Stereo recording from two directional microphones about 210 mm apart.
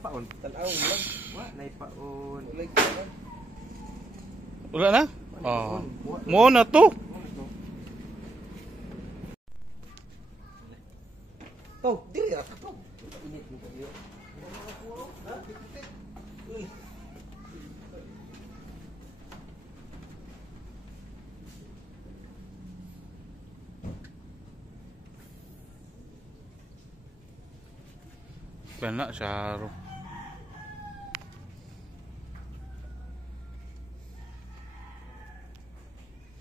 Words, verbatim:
Paon. Tan-aw lang. Wa nay paon. Wala na? Oh. Mo na to. To, dili ra to. Init mo kayo. Ha? Uy. Kana syaro.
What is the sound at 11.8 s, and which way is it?
Music, 40° right (ahead or behind).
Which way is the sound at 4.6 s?
5° right (ahead or behind).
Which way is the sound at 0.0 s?
10° right (ahead or behind).